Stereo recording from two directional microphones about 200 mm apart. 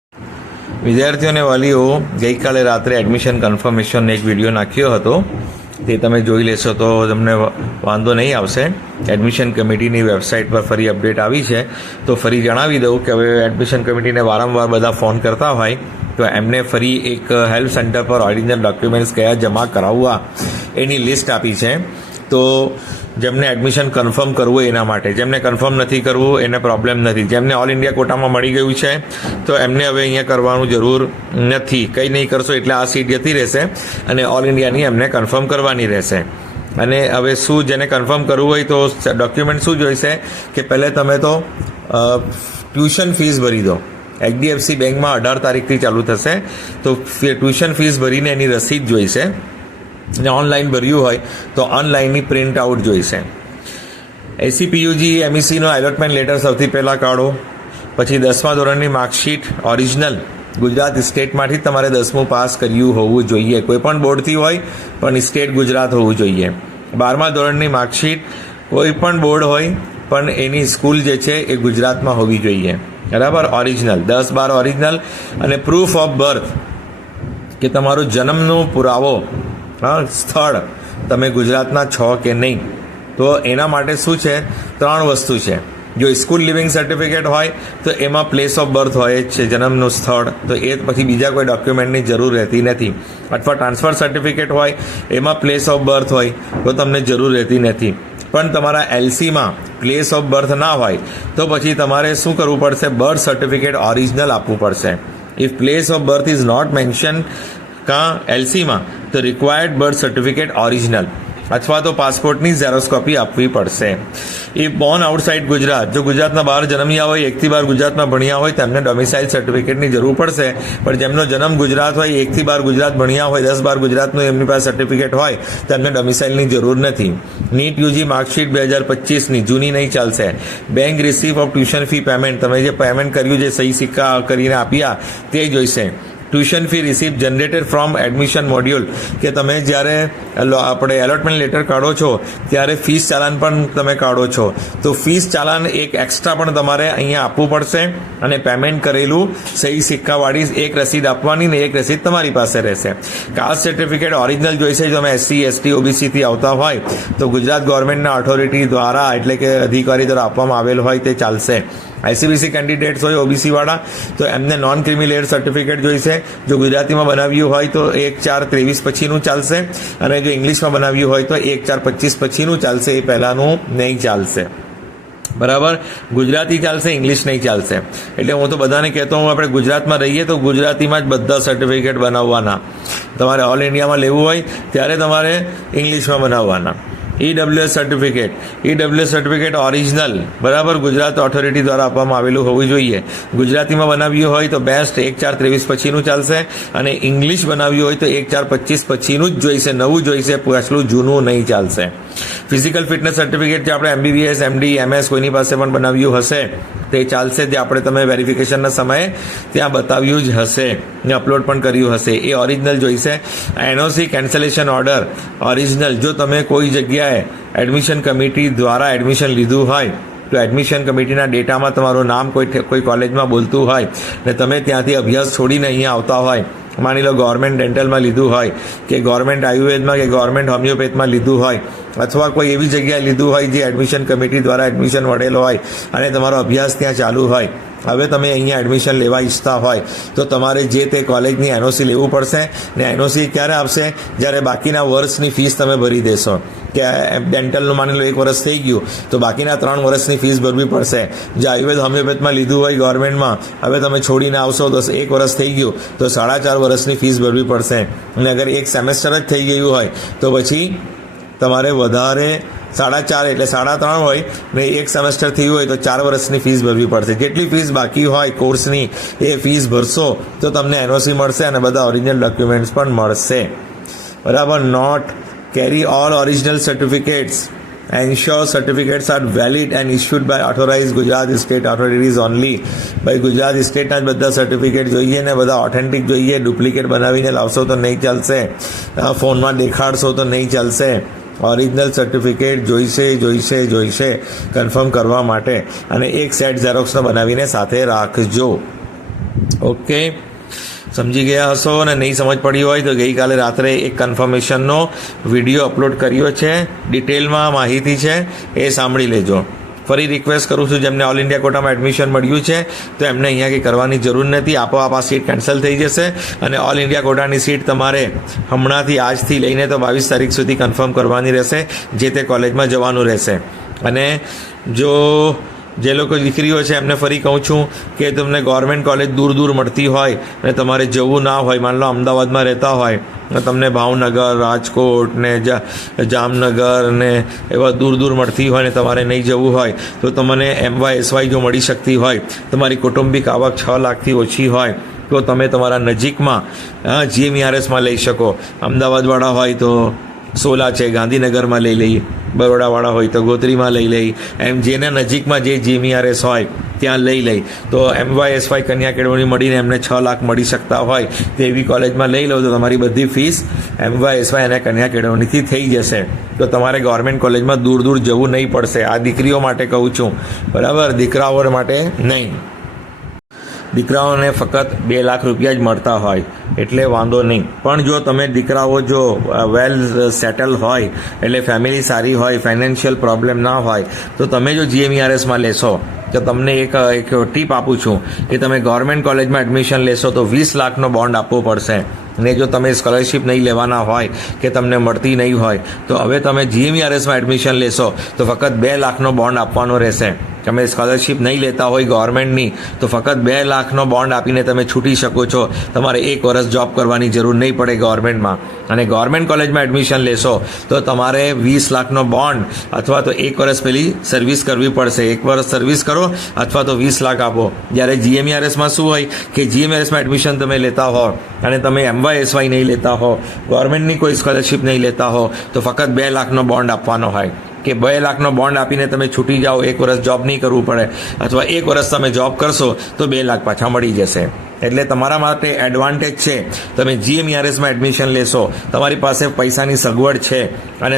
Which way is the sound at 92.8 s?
10° left (ahead or behind).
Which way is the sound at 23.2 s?
10° left (ahead or behind).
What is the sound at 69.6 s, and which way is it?
A man's voice, 10° left (ahead or behind).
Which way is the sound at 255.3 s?
15° left (ahead or behind).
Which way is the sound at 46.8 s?
10° left (ahead or behind).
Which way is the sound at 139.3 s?
15° left (ahead or behind).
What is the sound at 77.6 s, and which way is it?
A man's voice, 5° left (ahead or behind).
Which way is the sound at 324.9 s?
Centre (ahead or behind).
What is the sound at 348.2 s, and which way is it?
A man's voice, centre (ahead or behind).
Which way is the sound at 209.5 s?
10° left (ahead or behind).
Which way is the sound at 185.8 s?
15° left (ahead or behind).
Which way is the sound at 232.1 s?
15° left (ahead or behind).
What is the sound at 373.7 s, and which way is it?
A man's voice, 10° right (ahead or behind).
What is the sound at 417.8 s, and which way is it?
A man's voice, 5° right (ahead or behind).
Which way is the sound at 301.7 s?
Centre (ahead or behind).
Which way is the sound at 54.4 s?
10° left (ahead or behind).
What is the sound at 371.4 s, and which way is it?
A man's voice, 10° right (ahead or behind).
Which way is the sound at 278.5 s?
20° left (ahead or behind).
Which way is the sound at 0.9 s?
Centre (ahead or behind).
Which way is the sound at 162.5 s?
10° left (ahead or behind).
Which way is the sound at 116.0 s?
10° left (ahead or behind).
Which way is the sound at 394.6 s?
Centre (ahead or behind).